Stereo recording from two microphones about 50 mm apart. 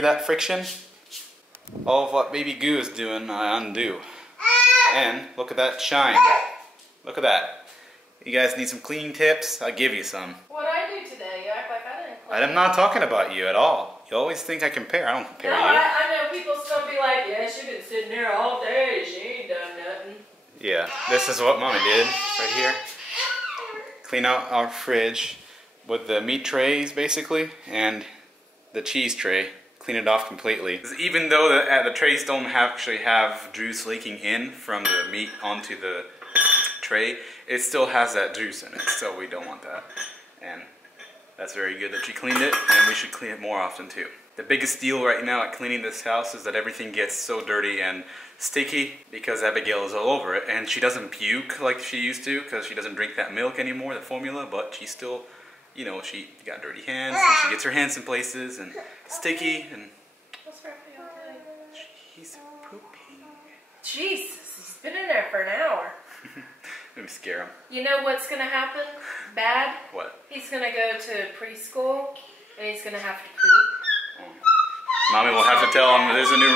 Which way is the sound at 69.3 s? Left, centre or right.
Centre.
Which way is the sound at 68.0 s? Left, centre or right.
Right.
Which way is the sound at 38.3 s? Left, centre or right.
Centre.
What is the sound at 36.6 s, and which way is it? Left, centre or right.
Speech, centre.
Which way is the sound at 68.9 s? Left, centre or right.
Centre.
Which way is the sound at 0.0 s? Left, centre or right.
Centre.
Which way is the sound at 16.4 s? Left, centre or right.
Centre.